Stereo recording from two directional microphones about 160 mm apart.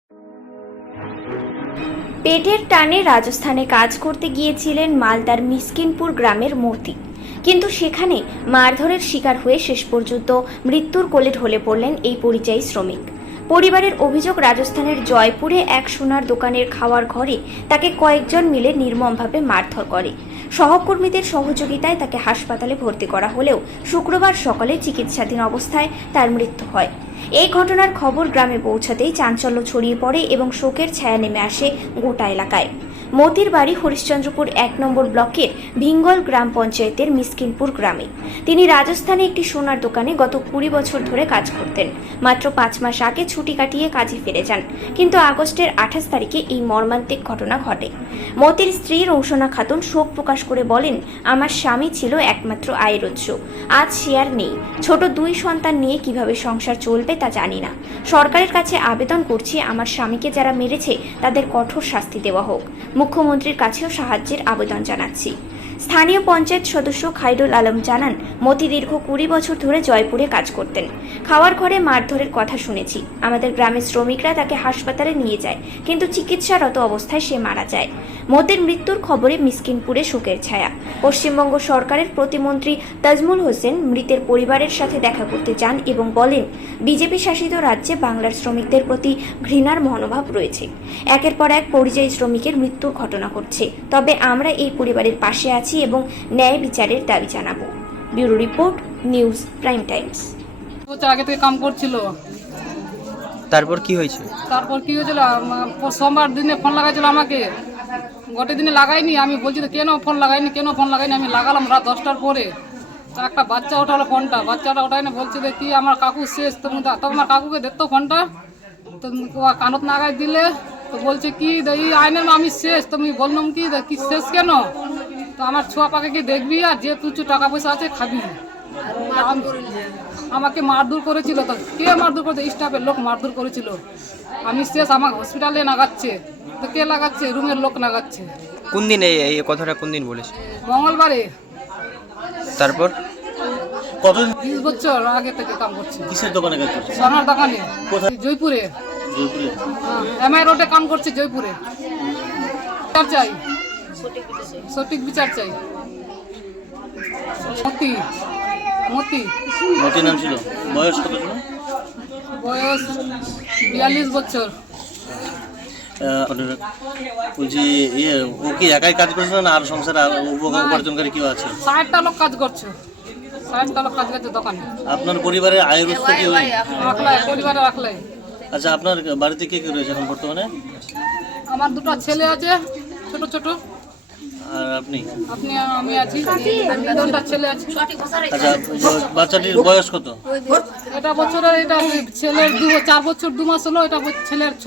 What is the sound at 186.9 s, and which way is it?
A woman's voice, 15° left (ahead or behind).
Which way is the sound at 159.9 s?
30° left (ahead or behind).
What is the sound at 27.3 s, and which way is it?
A woman's voice, 15° left (ahead or behind).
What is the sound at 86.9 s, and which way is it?
A woman's voice, 15° left (ahead or behind).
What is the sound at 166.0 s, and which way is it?
A man's voice, 30° left (ahead or behind).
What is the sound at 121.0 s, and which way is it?
Speech, 40° left (ahead or behind).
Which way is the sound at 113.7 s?
40° left (ahead or behind).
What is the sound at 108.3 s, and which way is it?
Speech, 40° left (ahead or behind).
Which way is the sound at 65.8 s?
10° left (ahead or behind).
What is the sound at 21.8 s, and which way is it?
A woman's voice, 15° left (ahead or behind).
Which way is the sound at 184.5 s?
30° left (ahead or behind).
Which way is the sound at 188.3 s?
30° left (ahead or behind).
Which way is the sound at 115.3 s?
40° left (ahead or behind).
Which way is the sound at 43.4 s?
10° left (ahead or behind).